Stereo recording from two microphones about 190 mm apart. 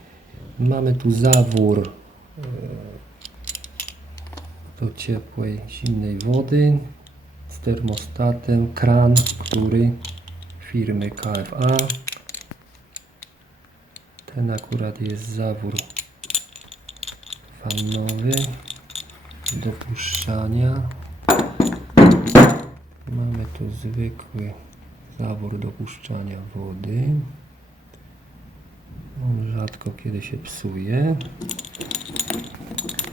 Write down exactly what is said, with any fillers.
Mamy tu zawór do ciepłej, zimnej wody z termostatem, kran, który firmy K F A. Ten akurat jest zawór wannowy, dopuszczania. Mamy tu zwykły zawór dopuszczania wody. On rzadko kiedy się psuje.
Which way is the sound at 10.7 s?
50° right (ahead or behind).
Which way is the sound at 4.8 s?
50° right (ahead or behind).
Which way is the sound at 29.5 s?
45° right (ahead or behind).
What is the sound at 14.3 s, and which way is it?
Speech, 50° right (ahead or behind).